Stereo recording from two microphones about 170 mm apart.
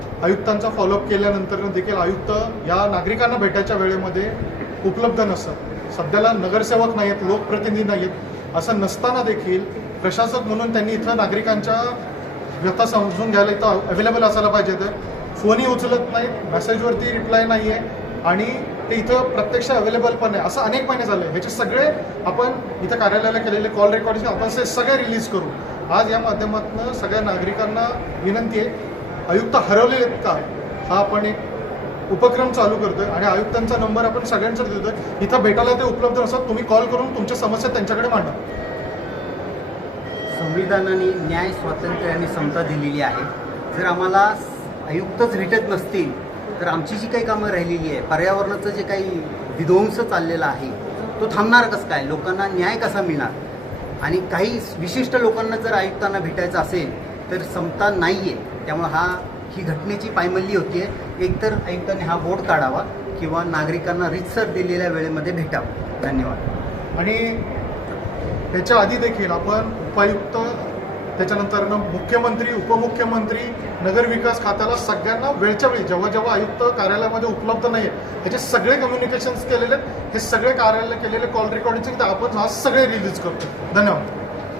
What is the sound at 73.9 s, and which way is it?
Speech, 25° left (ahead or behind).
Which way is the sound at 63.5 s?
Centre (ahead or behind).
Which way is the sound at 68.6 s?
20° left (ahead or behind).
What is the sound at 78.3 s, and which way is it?
Speech, 25° left (ahead or behind).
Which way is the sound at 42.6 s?
Centre (ahead or behind).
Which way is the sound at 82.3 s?
25° left (ahead or behind).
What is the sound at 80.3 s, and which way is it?
Speech, 25° left (ahead or behind).